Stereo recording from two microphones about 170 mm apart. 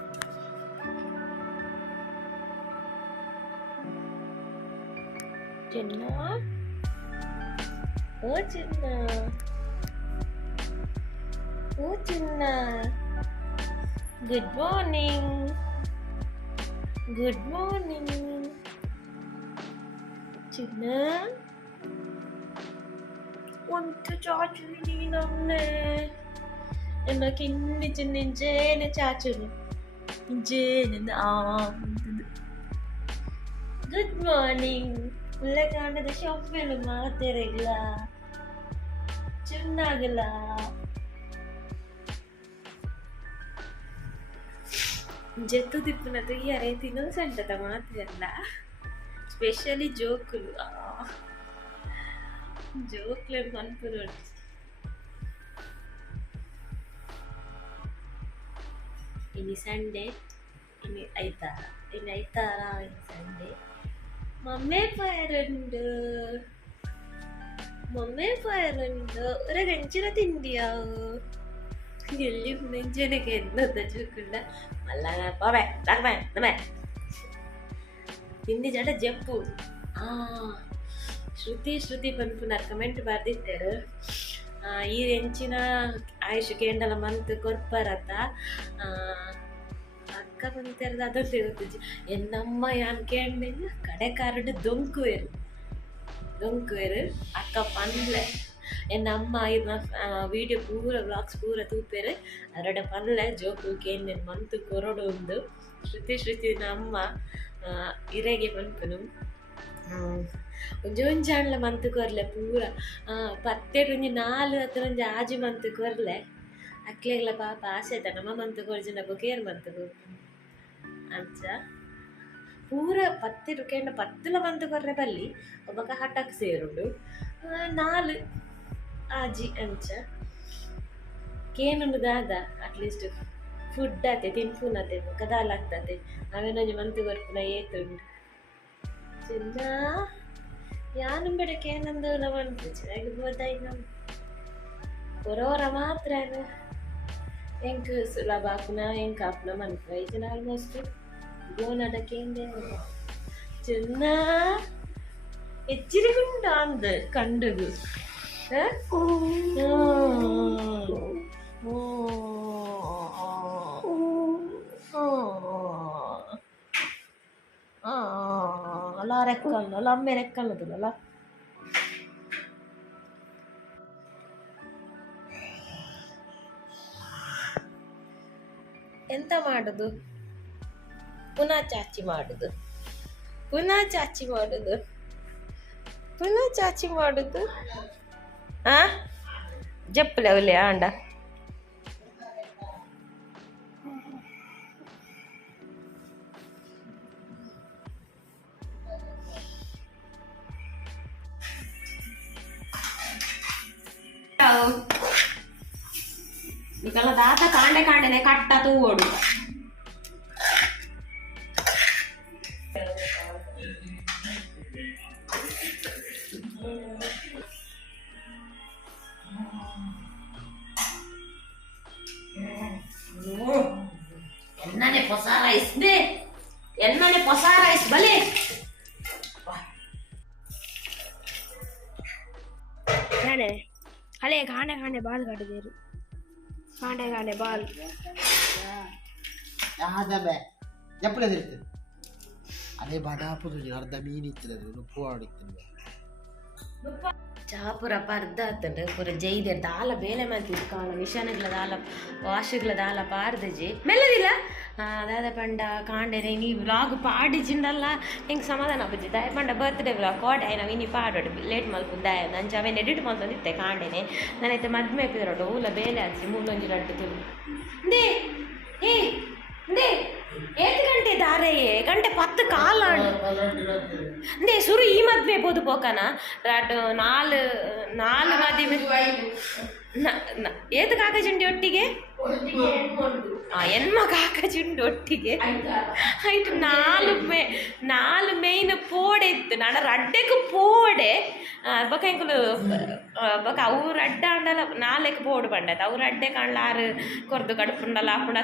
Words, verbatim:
Jenna. Oh Jenna. Oh Jenna. Good morning. Good morning. Jenna. Want to charge me now? And I can listen in Jane and charge Jane and arm. Good morning. Like under the shop film, Materegla Chunagala Jettu Dipunatu Yaretino Santa Tamatella. Especially joke joke like one period. In Sunday, in Aita, in Aitara in Sunday. Mummy Piranda Mummy Piranda Reganchina India You live in again, not the Jukunda Malana Papa, Darkman, the man Hindi Jada Jaipur. Ah Shruti Shruti Panpuna comment about the terror. Ah, Irenchina Aish Kendala month Corporata. Ah ಬಂತಿರೋದು ಅದು ತಿರುಗುತ್ತಿದ್ದೆ ಎನ್ನಮ್ಮ ಯಾನ್ ಕೇಳಿದ ಕಡೆ ಕಾರಡು ದೊಂಕುವೇರು ದೊಂಕುವೇರು ಅಕ್ಕ ಪಂಡ್ಲೆ ಎನ್ನಮ್ಮ ಇದನ್ನ video ಪೂರ vlogs ಪೂರ ತೂಪೇರು ಅದರಡೆ ಪಂಡ್ಲೆ joke ಕೇಂದ್ರ month ಕೊರಡು ಒಂದು ಶ್ರುತಿ ಶ್ರುತಿ ನಮ್ಮ ಇರೆಗೆ ಪಂಪನು ಒಂಜಿ ಒಂಜಾಣ್ಲ ಮಂತು ಕೊರ್ಲೆ ಪೂರ ಪತ್ತೆಡು ಒಂಜಿ ನಾಲು ಹತ್ರ ಒಂಜಿ ಆಜಿ ಮಂತು ಕೊರ್ಲೆ ಅಕ್ಲೆಗ್ಲ ಪಾಪ ಆಸೆ ಆಯ್ತ ನಮ್ಮ ಮಂತು ಕೊರ್ಜಿನ ಕೇರ್ ಮಂತು ಅಂಚ ಪೂರ ಪತ್ತೆ ರುಕೆಂಡ ಪತ್ತಲ ಮಂತು ಕೊರ್ರೆ ಬಲ್ಲಿ ಒಬ್ಬಕ ಹಠಕ್ ಸೇರುಂಡು ನಾಲು ಆಜಿ ಅಂಚ ಕೇನುಂಡು ದಾದ ಅಟ್ಲೀಸ್ಟ್ ಫುಡ್ ಆತೆ ತಿನ್ಪುನತೆ ಕದಾಲ್ ಆಗ್ತದೆ ಅವೇನೊಂಜಿ ಮಂತು ಕೊರ್ಪುನ ಏತುಂಡು ಚಿನ್ನ ಯಾನು ಬೆಡಕೆ ಏನಂದು ನಮ್ಮಂತು ಚೆನ್ನಾಗಿ ಬೋದಾಯಿ ನಮ್ಮ ಕೊರೋರ ಮಾತ್ರ ಎಂಕ್ ಸುಲಭ ಹಾಕುನ ಎಂಕ್ ಹಾಪುನ ಮನ್ಪ ಇದನ್ನ ಆಲ್ಮೋಸ್ಟ್ ಗೋನಡ ಕೇಂದ್ರ ಚೆನ್ನ ಎಚ್ಚರಿಗುಂಡ ಅಂದ ಕಂಡದು ಅಲ್ಲ ರೆಕ್ಕಲ್ಲ ಅಲ್ಲ ಅಮ್ಮೆ ರೆಕ್ಕಲ್ಲದಲ್ಲ ಎಂತ ಮಾಡುದು ಪುನಃ ಚಾಚಿ ಮಾಡುದು ಪುನಃ ಚಾಚಿ ಮಾಡುದು ಪುನಃ ಚಾಚಿ ಮಾಡುದು ಆ ಜಪ್ಪಲೆ ಅವಲೆ ಆಂಡ ನಿಕಲ ದಾತ ಕಾಂಡೆ ಕಾಂಡೆನೆ ಕಟ್ಟ ತೂವೋಡು ಎನ್ನನೆ ಹೊಸ ರೈಸ್ ದೇ ಎನ್ನನೆ ಹೊಸ ರೈಸ್ ಬಲೆ ಕಾಣೆ ಹಳೆ ಕಾಣೆ ಕಾಣೆ ಬಾಲ್ ಕಟ್ಟಿದೇರು ಕಾಂಡೆ ಕಾಂಡೆ ಬಾಲ್ ಯಾದಬೆ ಎಪ್ಪಳೆ ಇರ್ತದೆ ಅದೇ ಬಡಾಪು ಅರ್ಧ ಮೀನು ಇರ್ತದೆ ಉಪ್ಪು ಆಡಿರ್ತದೆ ಚಾಪುರ ಪರ್ದ ಆತಂಡು ಪೂರ ಜೈದೆ ದಾಲ ಬೇಲೆ ಮಾಡ್ತಿದ್ದು ಕಾಲ ಮಿಷನ್ಗಳ ದಾಲ ವಾಶುಗಳ ದಾಲ ಪಾರ್ದಜಿ ಮೆಲ್ಲದಿಲ್ಲ ಅದಾದ ಪಂಡ ಕಾಂಡೆನೆ ನೀ ವ್ಲಾಗ್ ಪಾಡಿಜಿಂದಲ್ಲ ಹೆಂಗೆ ಸಮಾಧಾನ ಬಜ್ಜಿ ದಾಯ ಪಂಡ ಬರ್ತ್ಡೇ ವ್ಲಾಗ್ ಕೋಡೆ ನಾವು ಇನ್ನಿ ಪಾಡೋಡು ಲೇಟ್ ಮಲ್ಪುದು ದಾಯ ನಂಜ ಅವೇನು ಎಡಿಟ್ ಮಾಡ್ತಂದಿತ್ತೆ ಕಾಂಡೆನೆ ನಾನೈತೆ ಮದ್ಮೆ ಪಿರೋಡು ಊಲ ಬೇಲೆ ಹಚ್ಚಿ ಮೂರೊಂಜಿ ಲಡ್ಡು ತುಳು ದೇ ಏ ದೇ ಏಳು ಗಂಟೆ ದಾರೆಯೇ ಗಂಟೆ ಪತ್ತು ಕಾಲ ದೇ ಸುರು ಈ ಮದ್ವೆ ಬೋದು ಪೋಕನ ರಾಡು ನಾಲ್ ನಾಲ್ ಮದುವೆ ಏತು ಕಾಕಜುಂಡಿ ಒಟ್ಟಿಗೆ ಎನ್ಮ ಕಾಕಜುಂಡಿ ಒಟ್ಟಿಗೆ ಆಯ್ತು ನಾಲು ಮೇ ನಾಲು ಮೇಯ್ನ್ ಪೋಡೆ ಇತ್ತು ನಾನು ರಡ್ಡೆಗೂ ಪೋಡೆ ಬೊಕ ಎಂಕುಲು ಬೊಕ ಅವು ರಡ್ಡ ಅಂಡಲ ನಾಲೆಕ್ ಪೋಡು ಪಂಡತ್ ಅವು ರಡ್ಡೆ ಕಾಣ್ಲ ಆರು ಕೊರ್ದು ಕಡುಪುಂಡಲ ಹಾಪುಂಡ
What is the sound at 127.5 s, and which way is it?
A woman's voice, 5° left (ahead or behind).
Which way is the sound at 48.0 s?
Centre (ahead or behind).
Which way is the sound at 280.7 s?
Centre (ahead or behind).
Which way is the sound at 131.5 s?
5° left (ahead or behind).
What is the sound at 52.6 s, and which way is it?
Speech, 5° left (ahead or behind).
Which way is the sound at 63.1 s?
Centre (ahead or behind).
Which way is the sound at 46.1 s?
5° left (ahead or behind).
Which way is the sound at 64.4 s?
Centre (ahead or behind).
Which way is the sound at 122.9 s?
Centre (ahead or behind).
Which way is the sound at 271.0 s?
15° left (ahead or behind).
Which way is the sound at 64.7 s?
15° left (ahead or behind).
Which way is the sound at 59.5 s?
5° left (ahead or behind).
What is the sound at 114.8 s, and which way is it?
A woman's voice, centre (ahead or behind).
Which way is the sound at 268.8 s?
30° left (ahead or behind).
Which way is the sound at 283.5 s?
Centre (ahead or behind).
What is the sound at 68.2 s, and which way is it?
Speech, centre (ahead or behind).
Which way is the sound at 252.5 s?
Centre (ahead or behind).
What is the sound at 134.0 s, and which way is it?
A woman's voice, 5° left (ahead or behind).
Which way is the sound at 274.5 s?
20° right (ahead or behind).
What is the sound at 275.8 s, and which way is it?
A woman's voice, centre (ahead or behind).